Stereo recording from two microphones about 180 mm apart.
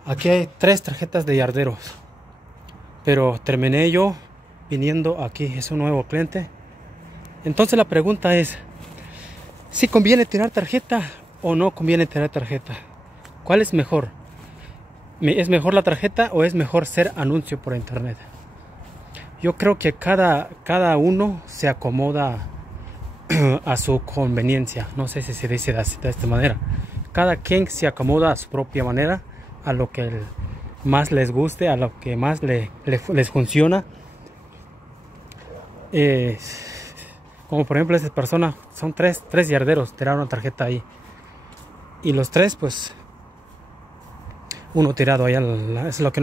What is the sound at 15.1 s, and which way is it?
Speech, 10° right (ahead or behind).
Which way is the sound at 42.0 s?
15° right (ahead or behind).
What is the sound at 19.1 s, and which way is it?
Speech, 10° right (ahead or behind).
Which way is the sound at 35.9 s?
15° right (ahead or behind).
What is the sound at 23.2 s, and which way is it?
Speech, 15° right (ahead or behind).